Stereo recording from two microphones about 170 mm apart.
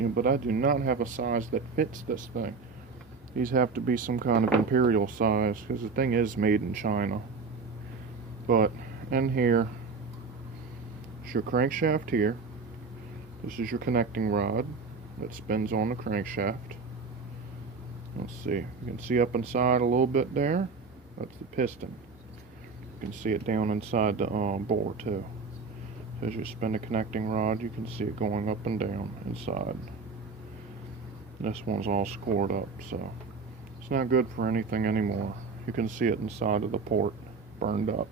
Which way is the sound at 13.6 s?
60° right (ahead or behind).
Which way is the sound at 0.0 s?
65° right (ahead or behind).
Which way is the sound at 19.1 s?
50° right (ahead or behind).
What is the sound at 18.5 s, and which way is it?
Speech, 55° right (ahead or behind).